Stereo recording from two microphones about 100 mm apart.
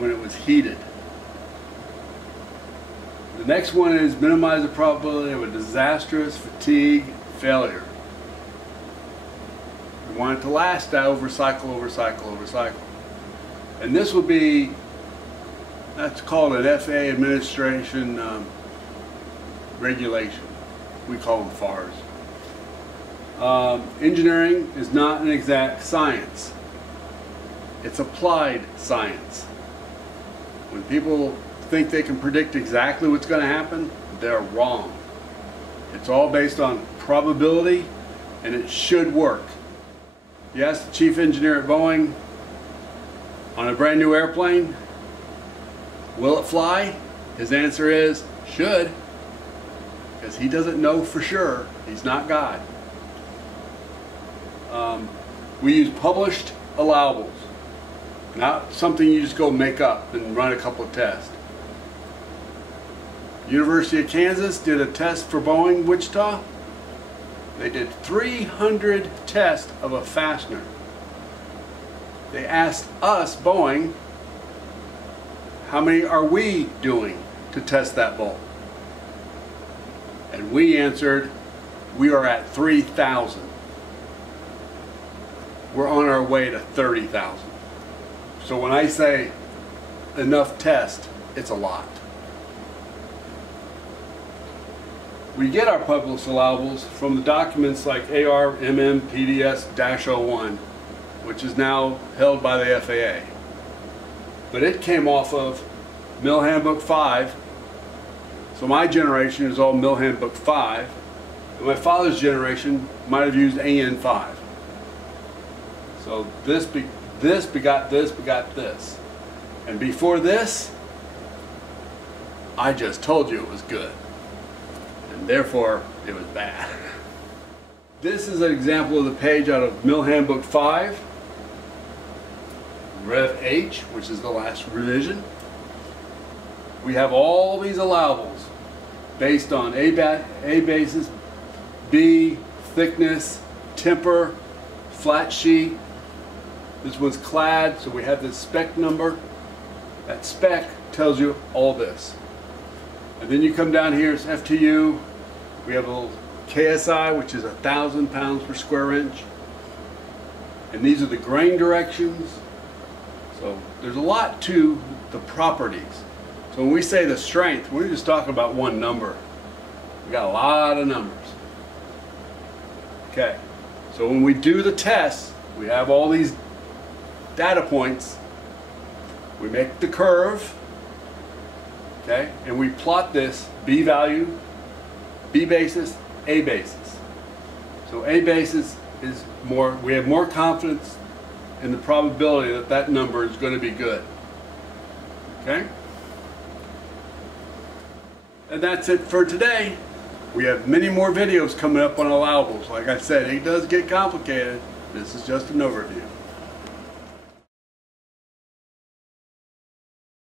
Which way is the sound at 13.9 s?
5° right (ahead or behind).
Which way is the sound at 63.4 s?
5° right (ahead or behind).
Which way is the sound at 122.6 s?
Centre (ahead or behind).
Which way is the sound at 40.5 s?
5° right (ahead or behind).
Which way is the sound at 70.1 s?
5° right (ahead or behind).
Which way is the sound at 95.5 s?
Centre (ahead or behind).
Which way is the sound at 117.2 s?
Centre (ahead or behind).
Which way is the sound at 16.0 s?
5° right (ahead or behind).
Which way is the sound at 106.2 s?
Centre (ahead or behind).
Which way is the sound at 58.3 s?
10° right (ahead or behind).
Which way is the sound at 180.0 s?
5° right (ahead or behind).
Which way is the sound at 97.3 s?
Centre (ahead or behind).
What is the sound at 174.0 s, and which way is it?
Speech, 5° right (ahead or behind).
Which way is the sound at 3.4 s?
Centre (ahead or behind).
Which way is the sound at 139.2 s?
Centre (ahead or behind).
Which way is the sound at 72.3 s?
5° right (ahead or behind).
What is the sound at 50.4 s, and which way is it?
Speech, 5° right (ahead or behind).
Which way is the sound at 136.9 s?
Centre (ahead or behind).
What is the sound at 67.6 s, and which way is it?
Speech, 5° right (ahead or behind).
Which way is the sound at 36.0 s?
5° right (ahead or behind).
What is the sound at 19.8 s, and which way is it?
Speech, 5° right (ahead or behind).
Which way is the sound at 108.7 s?
5° right (ahead or behind).